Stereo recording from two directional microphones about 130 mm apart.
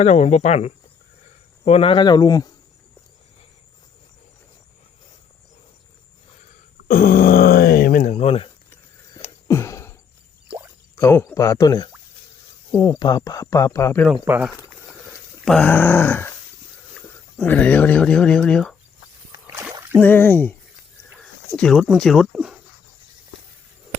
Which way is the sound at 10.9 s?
20° left (ahead or behind).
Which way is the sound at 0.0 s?
60° left (ahead or behind).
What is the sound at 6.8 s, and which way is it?
Grunt, 90° left.